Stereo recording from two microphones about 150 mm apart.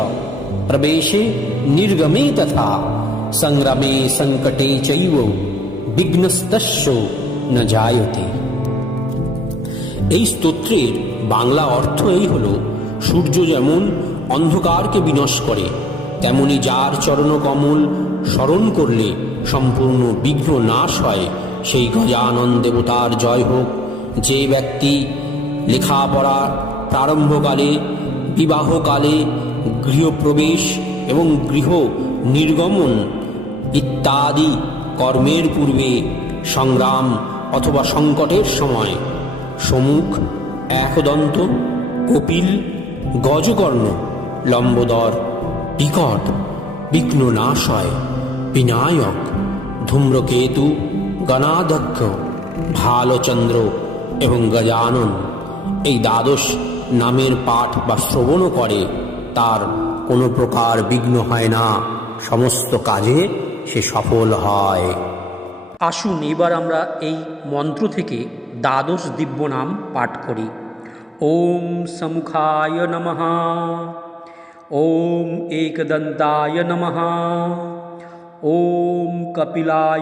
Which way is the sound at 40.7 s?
45° left (ahead or behind).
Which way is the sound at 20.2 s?
40° left (ahead or behind).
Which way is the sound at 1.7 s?
30° left (ahead or behind).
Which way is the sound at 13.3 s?
35° left (ahead or behind).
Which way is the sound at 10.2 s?
35° left (ahead or behind).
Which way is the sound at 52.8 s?
40° left (ahead or behind).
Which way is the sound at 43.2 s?
40° left (ahead or behind).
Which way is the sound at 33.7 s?
40° left (ahead or behind).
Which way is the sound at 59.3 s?
35° left (ahead or behind).